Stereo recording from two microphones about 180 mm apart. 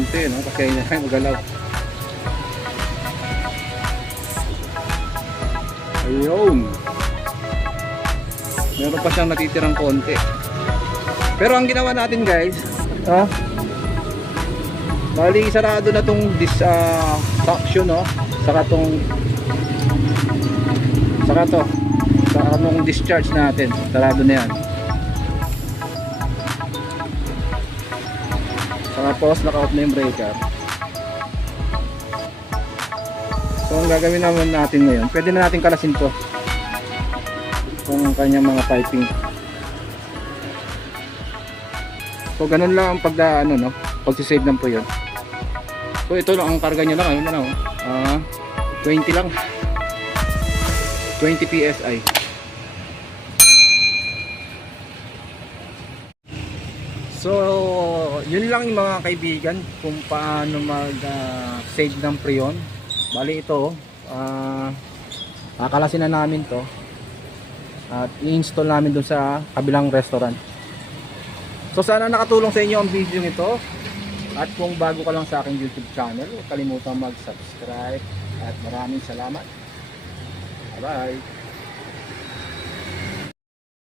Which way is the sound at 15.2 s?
Centre (ahead or behind).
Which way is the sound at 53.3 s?
Centre (ahead or behind).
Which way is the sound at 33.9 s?
5° right (ahead or behind).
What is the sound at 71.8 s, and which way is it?
Speech, 10° left (ahead or behind).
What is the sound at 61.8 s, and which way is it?
Speech, 10° left (ahead or behind).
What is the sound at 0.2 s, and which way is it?
Speech, 5° right (ahead or behind).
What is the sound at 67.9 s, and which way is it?
Speech, 25° left (ahead or behind).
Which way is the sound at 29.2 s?
5° right (ahead or behind).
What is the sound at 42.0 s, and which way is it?
Speech, centre (ahead or behind).